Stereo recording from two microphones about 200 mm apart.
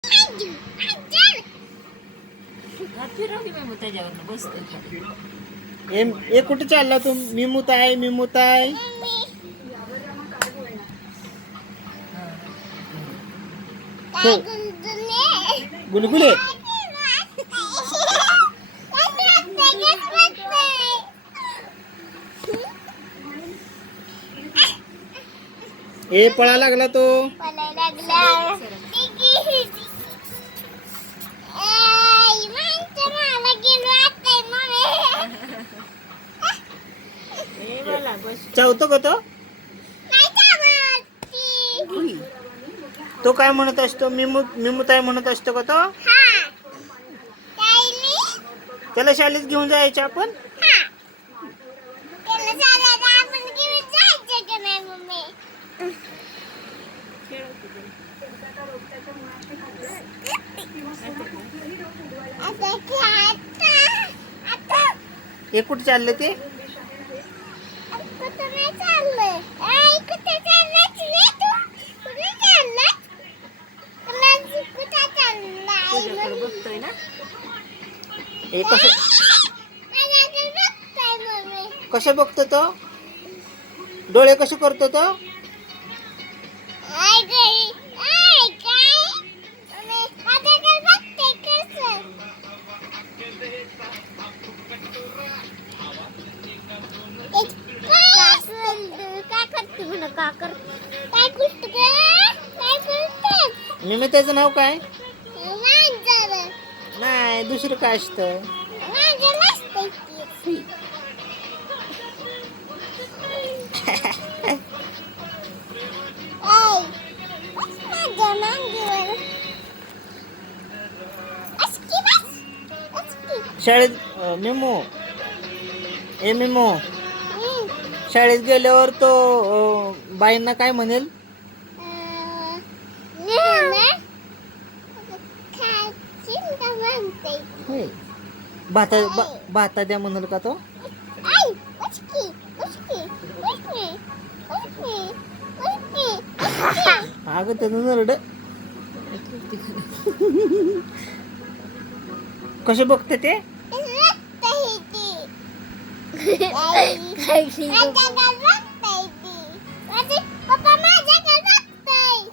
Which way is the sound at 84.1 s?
20° right (ahead or behind).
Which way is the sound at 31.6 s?
5° right (ahead or behind).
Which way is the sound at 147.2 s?
30° right (ahead or behind).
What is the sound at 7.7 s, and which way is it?
Child singing, 30° right (ahead or behind).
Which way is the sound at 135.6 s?
10° right (ahead or behind).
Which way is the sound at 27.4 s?
15° right (ahead or behind).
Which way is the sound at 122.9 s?
25° right (ahead or behind).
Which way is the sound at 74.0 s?
10° right (ahead or behind).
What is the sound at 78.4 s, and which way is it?
Baby laughter, 15° right (ahead or behind).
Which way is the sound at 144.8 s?
5° right (ahead or behind).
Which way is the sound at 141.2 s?
5° right (ahead or behind).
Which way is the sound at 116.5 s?
5° right (ahead or behind).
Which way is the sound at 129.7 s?
25° right (ahead or behind).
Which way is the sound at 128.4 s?
25° right (ahead or behind).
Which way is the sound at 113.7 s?
55° right (ahead or behind).